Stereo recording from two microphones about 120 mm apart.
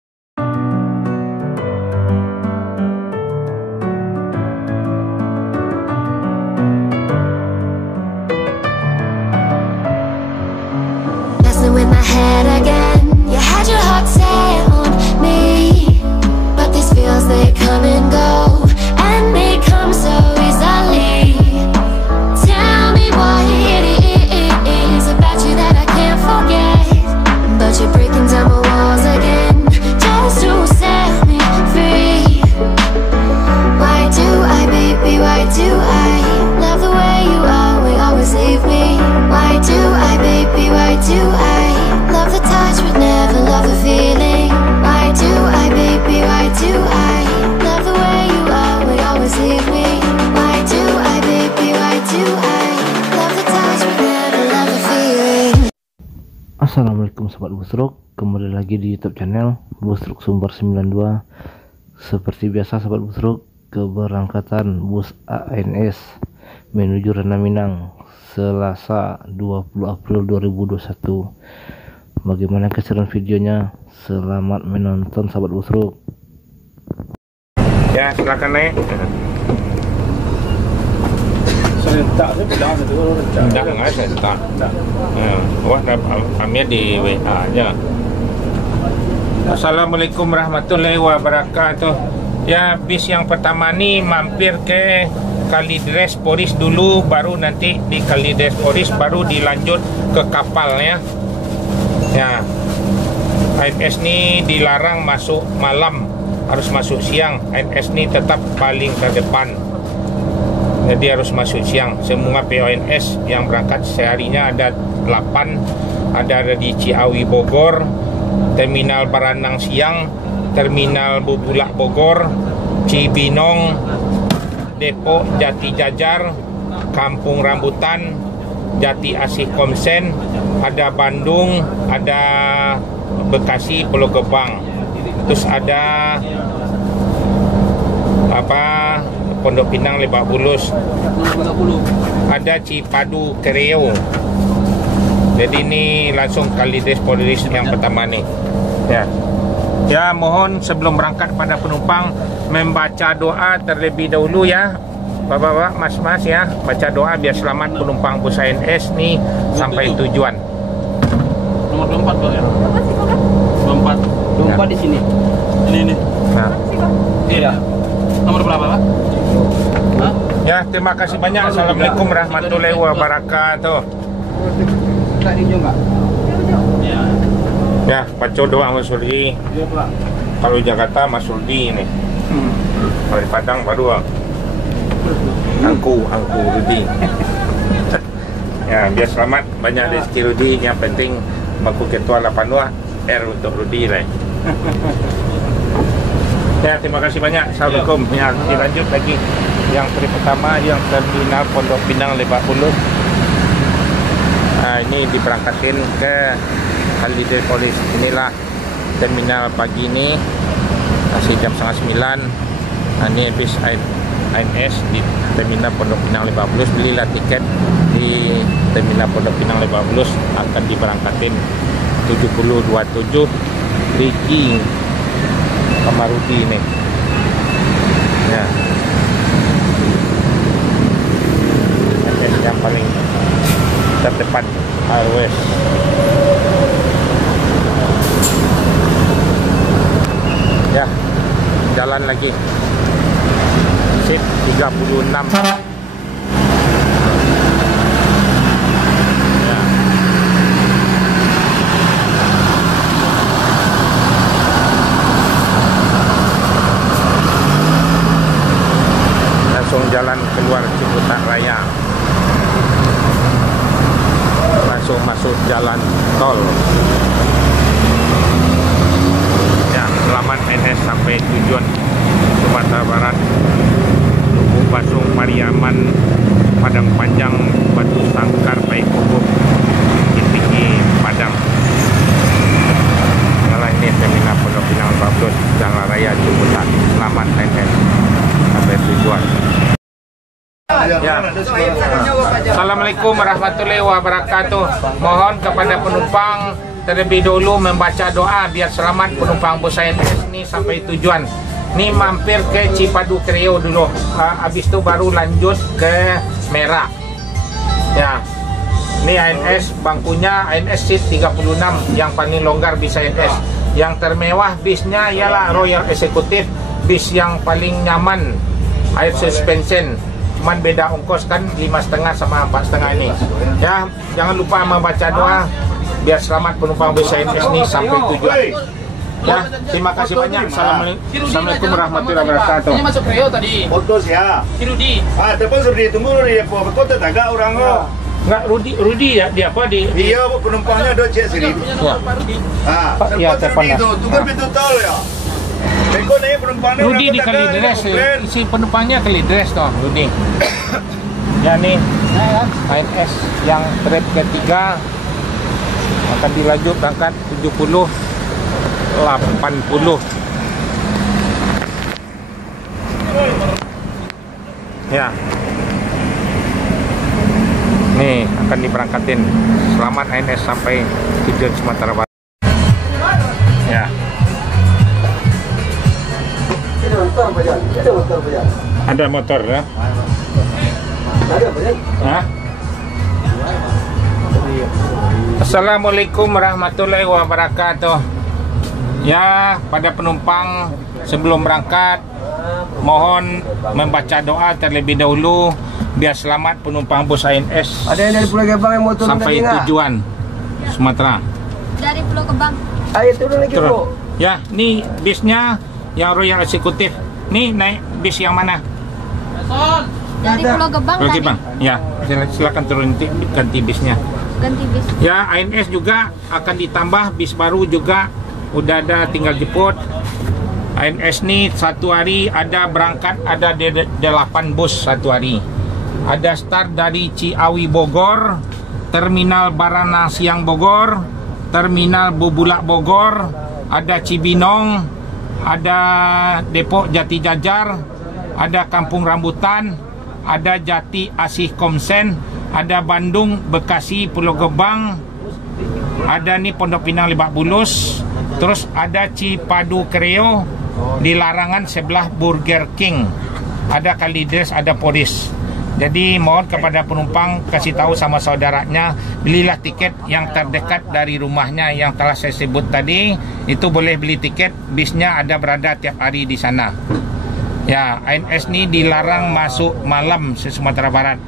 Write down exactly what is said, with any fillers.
Messing with my head again. You had your heart set on me, but these feels, they come and go, and they come so easily. Tell me what it is about you that I can't forget, but you're breaking down my walls again, just to set me free. Why do I, baby, why do I love the way you always, always leave me? Why do I, baby, why do I love the touch but never love the feeling? Why do I, baby, why do I love the way you always, always leave me? Why do I, baby, why do I love the touch but never love the feeling? Assalamualaikum sobat Busruk, kembali lagi di YouTube channel Busruk Sumber sembilan dua. Seperti biasa sobat Busruk, keberangkatan bus A N S menuju Rena Minang Selasa dua puluh April dua ribu dua puluh satu. Bagaimana keseruan videonya? Selamat menonton sahabat Busruk. Ya, silakan naik. Serentak tu bilang tu rencana. Dah enggak serentak. Hmm, wah kami di W A aja. Assalamualaikum warahmatullahi wabarakatuh. Ya, bis yang pertama ni mampir ke Kalideres Polis dulu, baru nanti di Kalideres Polis baru dilanjut ke kapalnya. Ya, A N S ini dilarang masuk malam, harus masuk siang. A N S ini tetap paling terdepan, jadi harus masuk siang. Semua P O N S yang berangkat seharinya ada delapan, ada di Ciawi Bogor, Terminal Baranang Siang, Terminal Bubulak Bogor, Cibinong, Depok Jati Jajar, Kampung Rambutan, Jati Asih Komsen, ada Bandung, ada Bekasi Pulau Gebang, terus ada apa Pondok Pinang Lebak Bulus, ada Cipadu Kereo. Jadi ini langsung Kalideres Polis yang pertama nih. Ya. Ya, mohon sebelum berangkat pada penumpang membaca doa terlebih dahulu ya. Bapak-bapak, mas-mas ya, baca doa biar selamat penumpang bus A N S nih sampai tujuan. Nomor dua puluh empat Bang ya. dua puluh empat. dua puluh empat di sini. Ini ini. Nah. Iya. Nomor berapa, Pak? Hah? Ya, terima kasih banyak. Assalamualaikum warahmatullahi wabarakatuh. Tak di Enggak? Ya. Ya, baca doa Mas Surdi. Iya, Pak. Kalau Jakarta Mas Surdi ini. Hmm. Kalau di Padang baru Angku, Angku Rudi. Ya, biar selamat, banyak rezeki Rudi. Yang penting baku ketua lapan dua R untuk Rudi lah. Ya, terima kasih banyak. Assalamualaikum. Ya, dilanjut lagi. Yang pertama yang Terminal Pondok Pinang Lebak Bulus. Nah, ini diberangkatin ke Kalideres Polis. Inilah terminal pagi ini, masih jam setengah sembilan. Nah, ini bis A N S di Terminal Pondok Pinang Lebak Bulus. Belilah tiket di Terminal Pondok Pinang Lebak Bulus, akan diberangkatin tujuh puluh dua puluh tujuh Riki Kamarudi ini. Ya, A N S yang paling terdepan always. Ya, jalan lagi. Sip tiga puluh enam Langsung jalan keluar Ciputat Raya, langsung masuk jalan tol. Ya, selamat N S sampai tujuan Sumatera Barat, Lubuk Basung, Pariaman, Padang Panjang, Batu Sangkar, Payakumbuh, Bukit Tinggi, Padang. Nah, ini terminal Pondok Pinang Bablas, Jalan Raya Ciputat. Selamat N S sampai tujuan. Ya. Assalamualaikum warahmatullahi wabarakatuh. Mohon kepada penumpang terlebih dahulu membaca doa biar selamat penumpang bus N S ini sampai tujuan. Ini mampir ke Cipadu Kreo dulu, habis itu baru lanjut ke Merak. Ya. Ini A N S, bangkunya A N S seat tiga puluh enam, yang paling longgar bisa N S. Yang termewah bisnya ialah Royal Executive, bis yang paling nyaman, air suspension. Cuman beda ongkos kan, lima setengah sama empat setengah ini. Ya, jangan lupa membaca doa biar selamat penumpang bus N S ini sampai tujuan. Ya, terima kasih banyak. Assalamualaikum warahmatullahi wabarakatuh. Ini masuk Kreo tadi. Fotos ya. Si Rudi. Ah, telepon Rudi, tunggu Rudi. Kota tagak orang lo. Enggak, Rudi, Rudi ya, dia apa di? Dia penumpangnya do cek sini. Ya. Ah, ya, telepon itu. Tunggu pintu tol ya. Rudi di Kalideres, si penumpangnya Kalideres toh, Rudi. Ya nih, A N S yang trip ketiga akan dilanjut berangkat tujuh puluh delapan puluh. Ya. Nih akan diberangkatin. Selamat A N S sampai tujuan Sumatera Barat. Ya. Ada motor ya? Hah? Assalamualaikum warahmatullahi wabarakatuh. Ya, pada penumpang sebelum berangkat mohon membaca doa terlebih dahulu biar selamat penumpang bus A N S. Ada yang dari Pulau Gebang yang motor sampai tujuan Sumatera. Dari Pulau Gebang. Ayo turun lagi, Bro. Ya, ini bisnya yang Royal Executive. Nih naik bis yang mana? Dari Pulau Gebang. Pulau Gebang. Ya, silakan turun ganti bisnya. Ganti bis. Ya, A N S juga akan ditambah bis baru juga. Udah ada, tinggal jemput. A N S nih satu hari ada berangkat ada delapan bus satu hari. Ada start dari Ciawi Bogor, Terminal Baranasiang Bogor, Terminal Bubulak Bogor, ada Cibinong, ada Depok Jati Jajar, ada Kampung Rambutan, ada Jati Asih Komsen, ada Bandung, Bekasi, Pulau Gebang, ada nih Pondok Pinang Lebak Bulus, terus ada Cipadu Kreo di Larangan sebelah Burger King, ada Kalideres, ada Polis. Jadi mohon kepada penumpang kasih tahu sama saudaranya, belilah tiket yang terdekat dari rumahnya yang telah saya sebut tadi. Itu boleh beli tiket, bisnya ada berada tiap hari di sana. Ya, A N S ini dilarang masuk malam se Sumatera Barat.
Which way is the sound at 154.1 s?
20° right (ahead or behind).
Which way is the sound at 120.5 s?
90° left.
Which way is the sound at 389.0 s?
55° left (ahead or behind).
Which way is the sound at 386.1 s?
30° left (ahead or behind).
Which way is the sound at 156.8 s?
5° right (ahead or behind).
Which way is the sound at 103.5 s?
90° left.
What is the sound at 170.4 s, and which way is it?
Speech, 30° left (ahead or behind).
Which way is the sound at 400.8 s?
55° left (ahead or behind).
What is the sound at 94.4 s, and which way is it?
Speech, 65° left (ahead or behind).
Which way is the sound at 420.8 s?
90° left.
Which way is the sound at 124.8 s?
90° left.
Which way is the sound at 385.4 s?
5° left (ahead or behind).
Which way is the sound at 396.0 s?
80° left.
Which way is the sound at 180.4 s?
50° left (ahead or behind).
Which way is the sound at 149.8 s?
35° left (ahead or behind).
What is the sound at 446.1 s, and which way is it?
A man's voice, 85° left.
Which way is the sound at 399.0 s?
45° left (ahead or behind).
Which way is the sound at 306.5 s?
20° left (ahead or behind).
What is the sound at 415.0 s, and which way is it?
Speech, 50° left (ahead or behind).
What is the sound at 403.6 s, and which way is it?
A man's voice, 55° left (ahead or behind).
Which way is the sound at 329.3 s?
30° left (ahead or behind).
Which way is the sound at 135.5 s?
90° left.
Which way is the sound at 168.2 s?
5° left (ahead or behind).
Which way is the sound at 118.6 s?
90° left.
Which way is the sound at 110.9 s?
90° left.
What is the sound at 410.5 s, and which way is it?
Speech, 40° left (ahead or behind).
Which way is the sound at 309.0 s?
25° left (ahead or behind).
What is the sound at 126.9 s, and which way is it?
Speech, 90° left.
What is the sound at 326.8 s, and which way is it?
Speech, 45° left (ahead or behind).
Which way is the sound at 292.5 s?
15° left (ahead or behind).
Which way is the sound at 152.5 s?
20° left (ahead or behind).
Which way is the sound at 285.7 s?
15° left (ahead or behind).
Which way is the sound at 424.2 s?
55° left (ahead or behind).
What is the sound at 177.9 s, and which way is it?
Speech, 35° left (ahead or behind).